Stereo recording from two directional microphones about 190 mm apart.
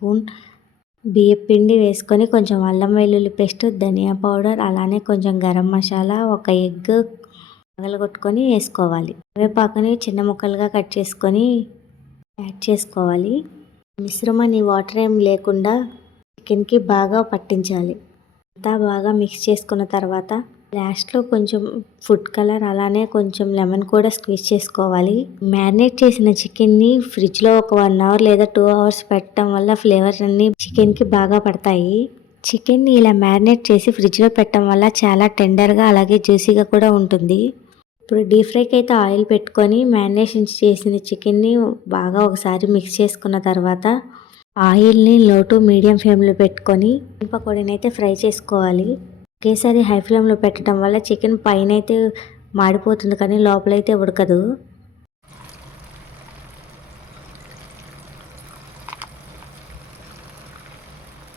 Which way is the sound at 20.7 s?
30° left (ahead or behind).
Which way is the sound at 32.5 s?
50° left (ahead or behind).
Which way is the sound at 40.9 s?
30° left (ahead or behind).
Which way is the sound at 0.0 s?
30° left (ahead or behind).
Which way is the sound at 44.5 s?
40° left (ahead or behind).